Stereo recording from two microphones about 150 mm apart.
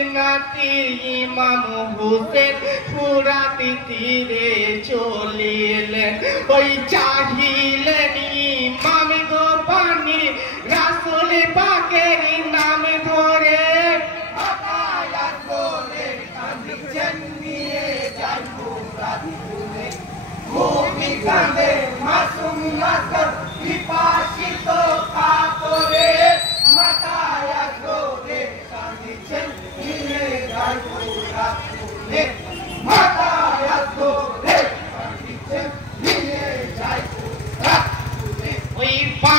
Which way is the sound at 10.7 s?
45° right (ahead or behind).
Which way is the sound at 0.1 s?
45° right (ahead or behind).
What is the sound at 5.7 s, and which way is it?
Music, 45° right (ahead or behind).